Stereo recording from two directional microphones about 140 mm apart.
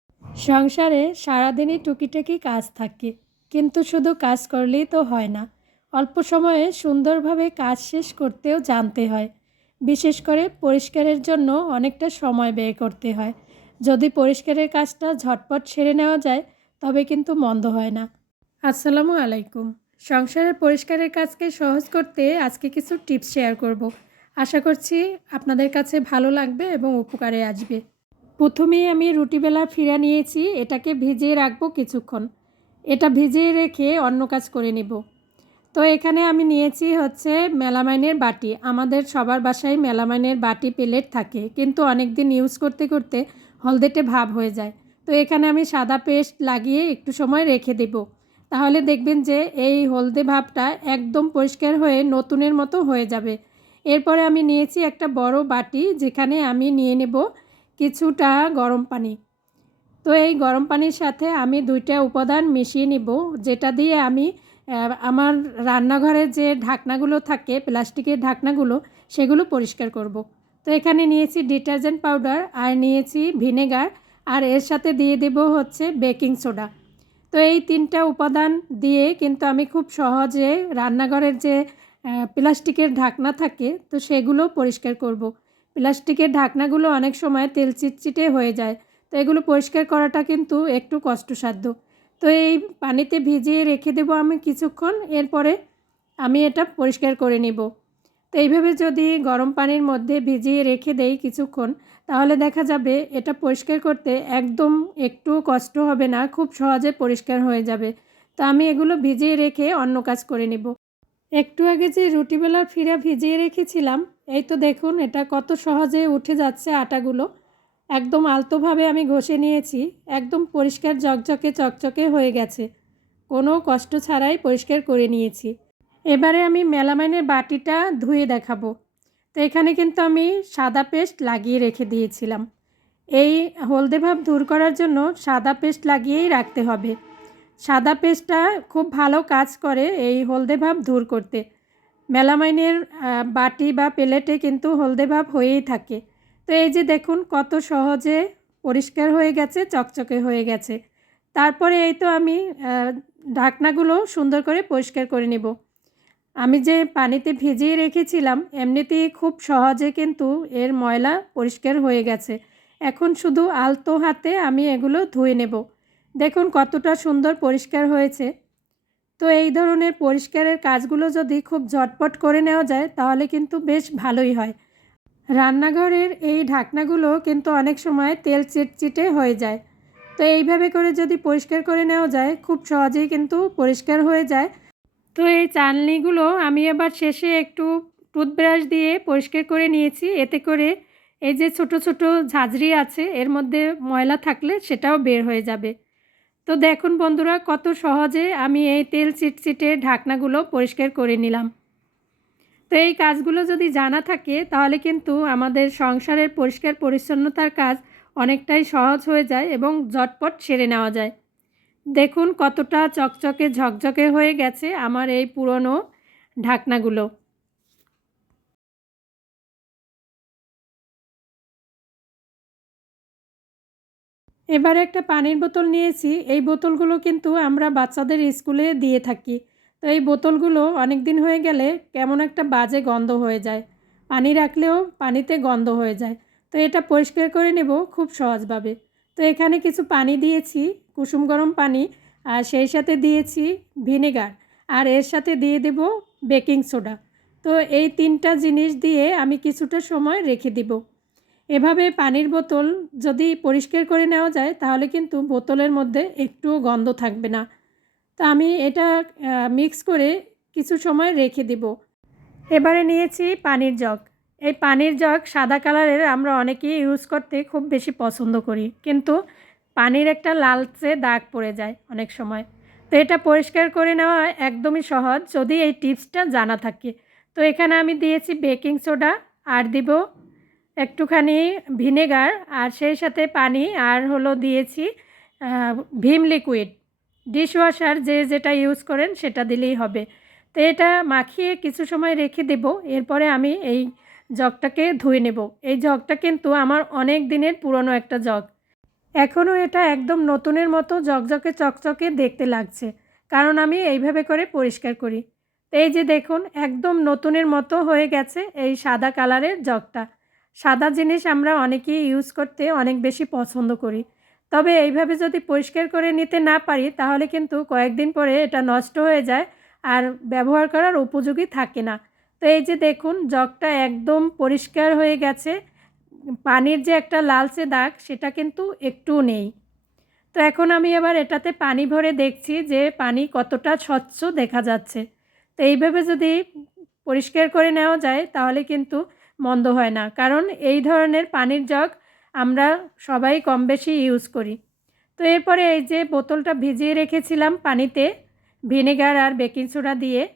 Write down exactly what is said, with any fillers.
সংসারে সারাদিনই টুকিটাকি কাজ থাকে, কিন্তু শুধু কাজ করলেই তো হয় না, অল্প সময়ে সুন্দরভাবে কাজ শেষ করতেও জানতে হয়। বিশেষ করে পরিষ্কারের জন্য অনেকটা সময় ব্যয় করতে হয়। যদি পরিষ্কারের কাজটা ঝটপট সেরে নেওয়া যায় তবে কিন্তু মন্দ হয় না। আসসালামু আলাইকুম। সংসারের পরিষ্কারের কাজকে সহজ করতে আজকে কিছু টিপস শেয়ার করব। আশা করছি আপনাদের কাছে ভালো লাগবে এবং উপকারে আসবে। প্রথমেই আমি রুটি বেলার ফিরা নিয়েছি, এটাকে ভিজিয়ে রাখবো কিছুক্ষণ। এটা ভিজিয়ে রেখে অন্য কাজ করে নেব। তো এখানে আমি নিয়েছি হচ্ছে মেলামাইনের বাটি। আমাদের সবার বাসায় মেলামাইনের বাটি প্লেট থাকে, কিন্তু অনেক দিন ইউজ করতে করতে হলদেটে ভাব হয়ে যায়। তো এখানে আমি সাদা পেস্ট লাগিয়ে একটু সময় রেখে দেব, তাহলে দেখবেন যে এই হলদে ভাবটা একদম পরিষ্কার হয়ে নতুনের মতো হয়ে যাবে। এরপরে আমি নিয়েছি একটা বড় বাটি, যেখানে আমি নিয়ে নেব কিছুটা গরম পানি। তো এই গরম পানির সাথে আমি দুইটা উপাদান মিশিয়ে নিব, যেটা দিয়ে আমি আমার রান্নাঘরে যে ঢাকনাগুলো থাকে, প্লাস্টিকের ঢাকনাগুলো, সেগুলো পরিষ্কার করব। তো এখানে নিয়েছি ডিটারজেন্ট পাউডার আর নিয়েছি ভিনেগার, আর এর সাথে দিয়ে দেব হচ্ছে বেকিং সোডা। তো এই তিনটা উপাদান দিয়ে কিন্তু আমি খুব সহজে রান্নাঘরের যে প্লাস্টিকের ঢাকনা থাকে তো সেগুলো পরিষ্কার করব। প্লাস্টিকের ঢাকনাগুলো অনেক সময় তেল চিটচিটে হয়ে যায়, তো এগুলো পরিষ্কার করাটা কিন্তু একটু কষ্টসাধ্য। তো এই পানিতে ভিজিয়ে রেখে দেব আমি কিছুক্ষণ, এরপরে আমি এটা পরিষ্কার করে নেব। তো এইভাবে যদি গরম পানির মধ্যে ভিজিয়ে রেখে দেই কিছুক্ষণ, তাহলে দেখা যাবে এটা পরিষ্কার করতে একদম একটু কষ্ট হবে না, খুব সহজে পরিষ্কার হয়ে যাবে। তো আমি এগুলো ভিজিয়ে রেখে অন্য কাজ করে নেব। একটু আগে যে রুটি বেলার ফিরা ভিজিয়ে রেখেছিলাম, এই তো দেখুন এটা কত সহজে উঠে যাচ্ছে আটাগুলো। একদম আলতোভাবে আমি ঘষে নিয়েছি, একদম পরিষ্কার ঝকঝকে চকচকে হয়ে গেছে, কোনো কষ্ট ছাড়াই পরিষ্কার করে নিয়েছি। এবারে আমি মেলামাইনের বাটিটা ধুয়ে দেখাবো। তো এখানে কিন্তু আমি সাদা পেস্ট লাগিয়ে রেখে দিয়েছিলাম। এই হলদে ভাব দূর করার জন্য সাদা পেস্ট লাগিয়েই রাখতে হবে। সাদা পেস্টটা খুব ভালো কাজ করে এই হলদে ভাব দূর করতে। মেলামাইনের বাটি বা প্লেটে কিন্তু হলদে ভাব হয়েই থাকে। তো এই যে দেখুন কত সহজে পরিষ্কার হয়ে গেছে, চকচকে হয়ে গেছে। তারপরে এই তো আমি ঢাকনাগুলো সুন্দর করে পরিষ্কার করে নেব। আমি যে পানিতে ভিজিয়ে রেখেছিলাম, এমনিতেই খুব সহজে কিন্তু এর ময়লা পরিষ্কার হয়ে গেছে। এখন শুধু আলতো হাতে আমি এগুলো ধুয়ে নেব। দেখুন কতটা সুন্দর পরিষ্কার হয়েছে। তো এই ধরনের পরিষ্কারের কাজগুলো যদি খুব ঝটপট করে নেওয়া যায় তাহলে কিন্তু বেশ ভালোই হয়। রান্নাঘরের এই ঢাকনাগুলো কিন্তু অনেক সময় তেল চিটচিটে হয়ে যায়। তো এইভাবে করে যদি পরিষ্কার করে নেওয়া যায় খুব সহজেই কিন্তু পরিষ্কার হয়ে যায়। তো এই চালনিগুলো আমি এবার শেষে একটু টুথব্রাশ দিয়ে পরিষ্কার করে নিয়েছি, এতে করে এই যে ছোট ছোট ঝাঁঝরি আছে এর মধ্যে ময়লা থাকলে সেটাও বের হয়ে যাবে। তো দেখুন বন্ধুরা, কত সহজে আমি এই তেল চিটচিটে ঢাকনাগুলো পরিষ্কার করে নিলাম। তো এই কাজগুলো যদি জানা থাকে তাহলে কিন্তু আমাদের সংসারের পরিষ্কার পরিচ্ছন্নতার কাজ অনেকটাই সহজ হয়ে যায় এবং ঝটপট সেরে নেওয়া যায়। দেখুন কতটা চকচকে ঝকঝকে হয়ে গেছে আমার এই পুরনো ঢাকনাগুলো। এবার একটা পানির বোতল নিয়েছি, এই বোতলগুলো কিন্তু আমরা বাচ্চাদের স্কুলে দিয়ে থাকি। তো এই বোতলগুলো অনেক দিন হয়ে গেলে কেমন একটা বাজে গন্ধ হয়ে যায়, পানি রাখলেও পানিতে গন্ধ হয়ে যায়। তো এটা পরিষ্কার করে নেব খুব সহজভাবে। তো এখানে কিছু পানি দিয়েছি, কুসুম গরম পানি, আর সেই সাথে দিয়েছি ভিনেগার, আর এর সাথে দিয়ে দেব বেকিং সোডা। তো এই তিনটা জিনিস দিয়ে আমি কিছুটা সময় রেখে দিব। এভাবে পানির বোতল যদি পরিষ্কার করে নেওয়া যায় তাহলে কিন্তু বোতলের মধ্যে একটুও গন্ধ থাকবে না। তো আমি এটা মিক্স করে কিছু সময় রেখে দিব। এবারে নিয়েছি পানির জগ। এই পানির জগ সাদা কালারের আমরা অনেকেই ইউজ করতে খুব বেশি পছন্দ করি, কিন্তু পানির একটা লালচে দাগ পড়ে যায় অনেক সময়। তো এটা পরিষ্কার করে নেওয়া একদমই সহজ যদি এই টিপসটা জানা থাকে। তো এখানে আমি দিয়েছি বেকিং সোডা, আর দিব একটুখানি ভিনেগার, আর সেই সাথে পানি, আর হলো দিয়েছি ভিম লিকুইড। ডিশওয়াশার যে যেটা ইউজ করেন সেটা দিলেই হবে। তো এটা মাখিয়ে কিছু সময় রেখে দেব। এরপরে আমি এই জগটাকে ধুয়ে নেব। এই জগটা কিন্তু আমার অনেক দিনের পুরনো একটা জগ, এখনও এটা একদম নতুনের মতো জকজকে চকচকে দেখতে লাগছে, কারণ আমি এইভাবে করে পরিষ্কার করি। তো এই যে দেখুন একদম নতুনের মতো হয়ে গেছে এই সাদা কালারের জগটা। সাদা জিনিস আমরা অনেকেই ইউজ করতে অনেক বেশি পছন্দ করি, তবে এইভাবে যদি পরিষ্কার করে নিতে না পারি তাহলে কিন্তু কয়েকদিন পরে এটা নষ্ট হয়ে যায় আর ব্যবহার করার উপযোগী থাকে না। তো এই যে দেখুন জগটা একদম পরিষ্কার হয়ে গেছে, পানির যে একটা লালচে দাগ সেটা কিন্তু একটু নেই। তো এখন আমি এবার এটাতে পানি ভরে দেখছি যে পানি কতটা স্বচ্ছ দেখা যাচ্ছে। তো এইভাবে যদি পরিষ্কার করে নেওয়া যায় তাহলে কিন্তু মন্দ হয় না, কারণ এই ধরনের পানির জগ আমরা সবাই কম বেশি ইউজ করি। তো এরপরে এই যে বোতলটা ভিজিয়ে রেখেছিলাম পানিতে ভিনেগার আর বেকিং সোডা দিয়ে,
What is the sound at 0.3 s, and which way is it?
A woman's voice, 45° right (ahead or behind).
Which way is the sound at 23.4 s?
90° right.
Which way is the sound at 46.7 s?
25° right (ahead or behind).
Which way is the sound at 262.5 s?
15° right (ahead or behind).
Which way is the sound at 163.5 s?
25° right (ahead or behind).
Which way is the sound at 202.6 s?
15° right (ahead or behind).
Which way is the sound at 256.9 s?
40° right (ahead or behind).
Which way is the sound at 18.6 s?
90° right.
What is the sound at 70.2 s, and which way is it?
Speech, 30° right (ahead or behind).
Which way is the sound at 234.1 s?
40° right (ahead or behind).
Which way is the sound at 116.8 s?
45° right (ahead or behind).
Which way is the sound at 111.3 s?
50° right (ahead or behind).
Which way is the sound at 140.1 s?
25° right (ahead or behind).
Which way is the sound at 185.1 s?
10° right (ahead or behind).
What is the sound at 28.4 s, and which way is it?
A woman's voice, 50° right (ahead or behind).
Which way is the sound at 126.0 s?
25° right (ahead or behind).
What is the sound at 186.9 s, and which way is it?
Speech, 5° right (ahead or behind).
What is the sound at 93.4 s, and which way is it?
A woman's voice, 25° right (ahead or behind).